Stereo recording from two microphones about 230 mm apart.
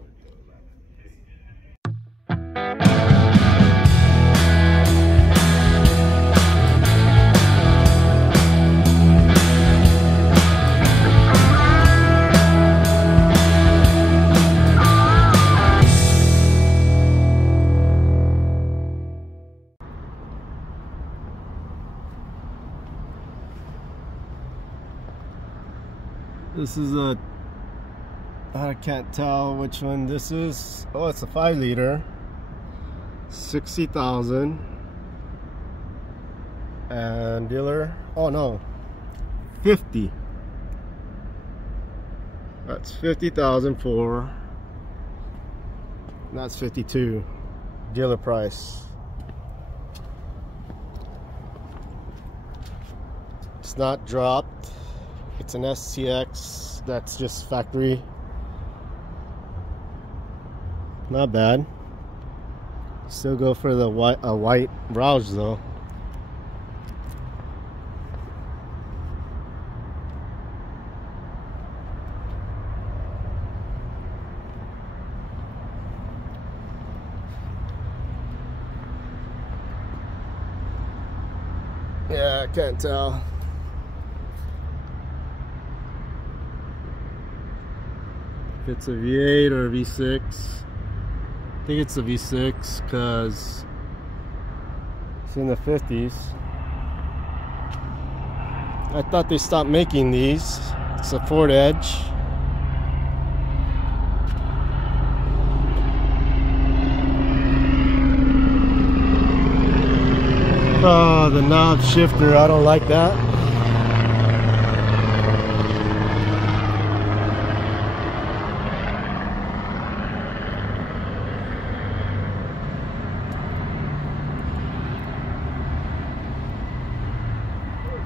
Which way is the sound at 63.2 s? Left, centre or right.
Right.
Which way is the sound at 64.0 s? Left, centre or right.
Centre.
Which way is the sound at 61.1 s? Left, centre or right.
Right.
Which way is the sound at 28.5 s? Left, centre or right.
Right.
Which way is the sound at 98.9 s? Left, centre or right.
Centre.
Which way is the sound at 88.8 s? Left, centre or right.
Centre.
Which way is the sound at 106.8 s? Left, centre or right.
Right.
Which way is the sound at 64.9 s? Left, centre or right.
Centre.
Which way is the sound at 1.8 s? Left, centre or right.
Centre.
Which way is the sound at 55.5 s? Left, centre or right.
Centre.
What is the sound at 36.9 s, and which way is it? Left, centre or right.
Speech, centre.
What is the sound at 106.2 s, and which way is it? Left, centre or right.
Vehicle, right.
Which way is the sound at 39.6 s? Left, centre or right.
Centre.